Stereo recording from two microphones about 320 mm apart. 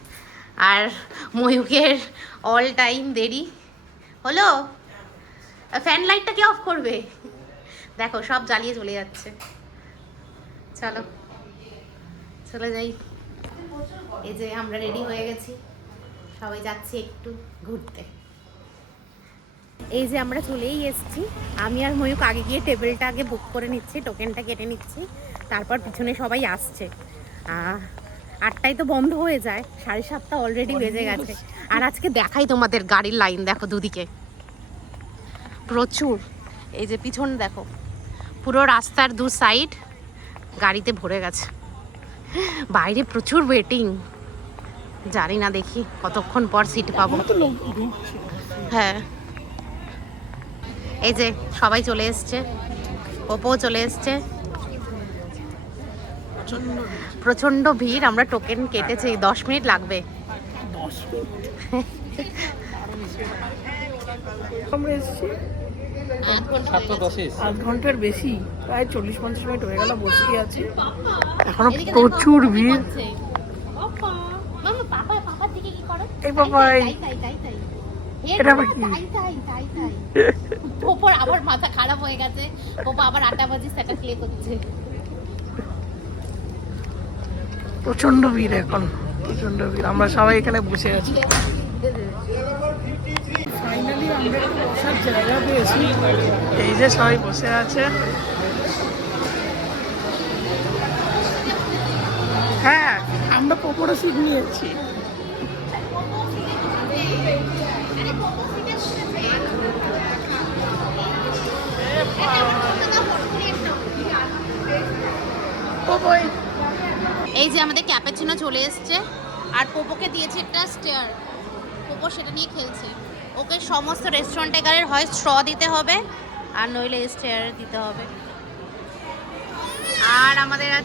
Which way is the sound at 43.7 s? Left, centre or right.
Centre.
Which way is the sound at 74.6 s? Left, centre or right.
Centre.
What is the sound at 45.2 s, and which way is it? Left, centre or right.
Speech, centre.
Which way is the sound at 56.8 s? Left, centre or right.
Centre.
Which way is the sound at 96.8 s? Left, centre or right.
Centre.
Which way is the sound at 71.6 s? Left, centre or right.
Centre.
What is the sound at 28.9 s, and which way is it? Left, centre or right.
Speech, centre.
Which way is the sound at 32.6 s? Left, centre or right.
Centre.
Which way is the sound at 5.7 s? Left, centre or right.
Centre.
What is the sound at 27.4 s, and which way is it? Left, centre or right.
Speech, right.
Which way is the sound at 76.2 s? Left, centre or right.
Centre.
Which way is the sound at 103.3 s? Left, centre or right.
Left.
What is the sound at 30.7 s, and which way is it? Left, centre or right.
Speech, right.